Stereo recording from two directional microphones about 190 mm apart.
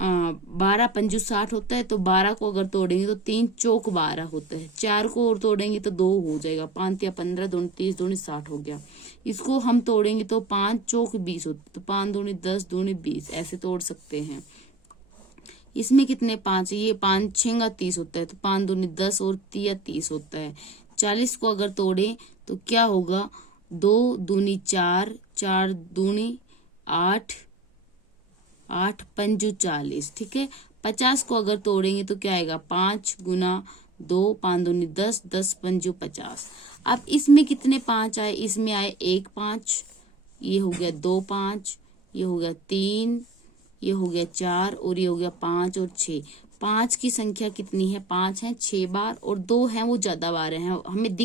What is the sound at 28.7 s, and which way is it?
Speech, 35° left (ahead or behind).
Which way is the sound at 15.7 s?
35° left (ahead or behind).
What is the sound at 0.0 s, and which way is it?
Speech, 35° left (ahead or behind).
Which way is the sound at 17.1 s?
30° left (ahead or behind).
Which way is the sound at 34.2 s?
35° left (ahead or behind).